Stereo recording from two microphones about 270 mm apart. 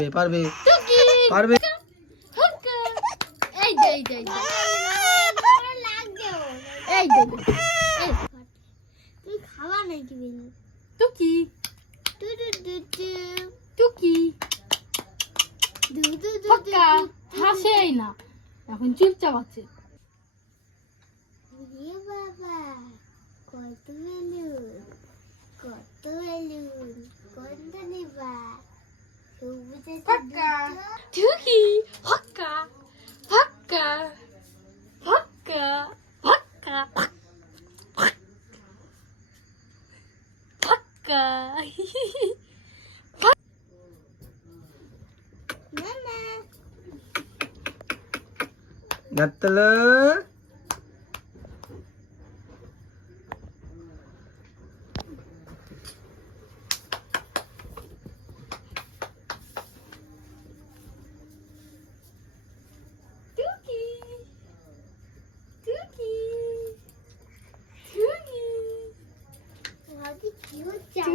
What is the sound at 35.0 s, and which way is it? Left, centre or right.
Hiccup, right.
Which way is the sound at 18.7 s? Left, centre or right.
Centre.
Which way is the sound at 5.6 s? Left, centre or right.
Centre.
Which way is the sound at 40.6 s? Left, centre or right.
Right.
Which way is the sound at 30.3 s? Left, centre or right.
Centre.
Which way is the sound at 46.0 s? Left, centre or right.
Centre.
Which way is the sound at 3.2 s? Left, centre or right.
Centre.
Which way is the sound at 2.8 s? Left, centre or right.
Centre.